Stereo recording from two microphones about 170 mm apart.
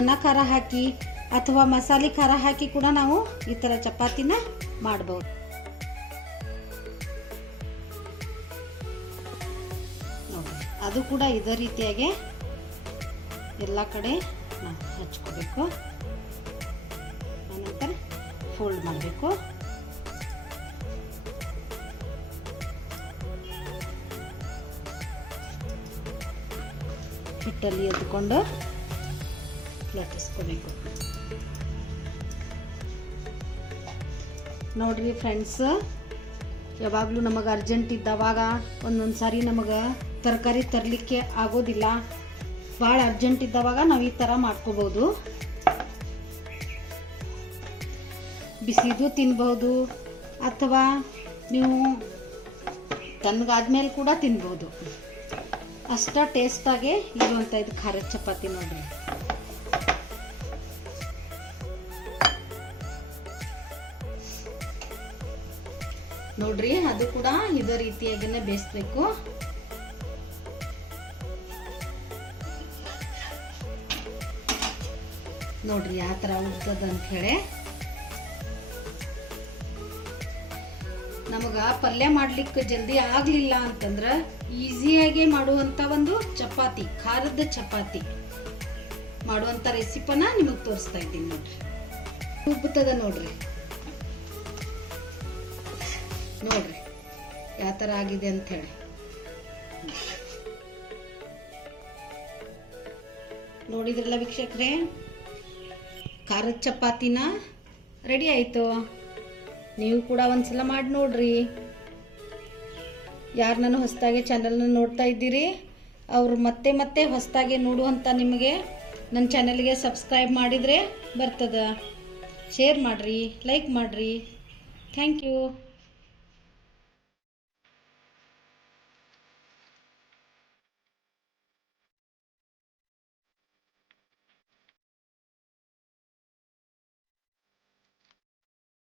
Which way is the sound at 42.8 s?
50° left (ahead or behind).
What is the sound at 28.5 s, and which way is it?
Music, centre (ahead or behind).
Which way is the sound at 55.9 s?
40° left (ahead or behind).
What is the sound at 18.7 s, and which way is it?
Speech, centre (ahead or behind).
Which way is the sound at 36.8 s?
20° left (ahead or behind).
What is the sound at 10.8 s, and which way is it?
A child's voice, 40° left (ahead or behind).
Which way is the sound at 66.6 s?
70° left (ahead or behind).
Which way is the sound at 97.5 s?
65° left (ahead or behind).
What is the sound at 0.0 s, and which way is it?
A woman's voice, 55° left (ahead or behind).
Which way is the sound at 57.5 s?
50° left (ahead or behind).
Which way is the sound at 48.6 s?
45° left (ahead or behind).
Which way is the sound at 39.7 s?
50° left (ahead or behind).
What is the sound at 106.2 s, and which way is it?
A woman's voice, 60° left (ahead or behind).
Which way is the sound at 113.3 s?
85° left.